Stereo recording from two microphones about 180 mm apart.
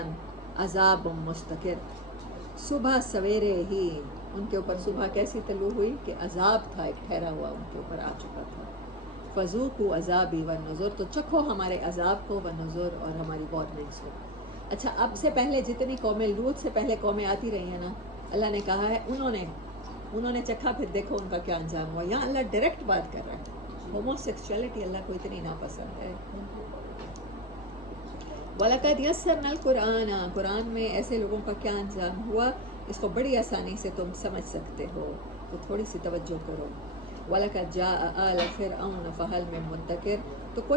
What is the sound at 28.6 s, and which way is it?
A woman's voice, 30° right (ahead or behind).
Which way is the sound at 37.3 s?
30° right (ahead or behind).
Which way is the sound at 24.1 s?
35° right (ahead or behind).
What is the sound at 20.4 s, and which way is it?
A woman's voice, 30° right (ahead or behind).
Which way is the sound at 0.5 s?
30° right (ahead or behind).